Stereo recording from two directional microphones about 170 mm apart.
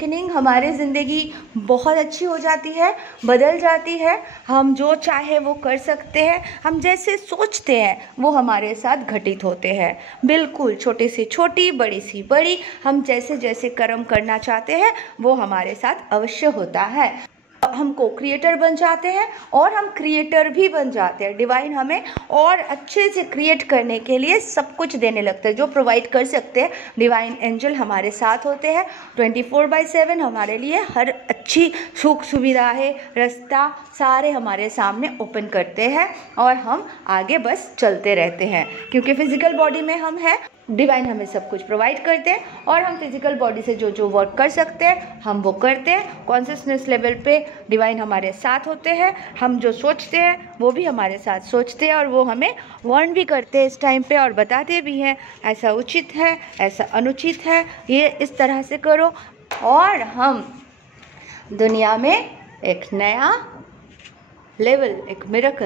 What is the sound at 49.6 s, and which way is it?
A woman's voice, 50° right (ahead or behind).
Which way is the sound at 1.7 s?
35° right (ahead or behind).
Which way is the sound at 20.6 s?
20° right (ahead or behind).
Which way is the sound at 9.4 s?
40° right (ahead or behind).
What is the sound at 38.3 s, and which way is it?
A woman's voice, 25° right (ahead or behind).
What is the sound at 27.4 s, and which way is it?
A woman's voice, 40° right (ahead or behind).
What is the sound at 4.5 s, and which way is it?
A woman's voice, 30° right (ahead or behind).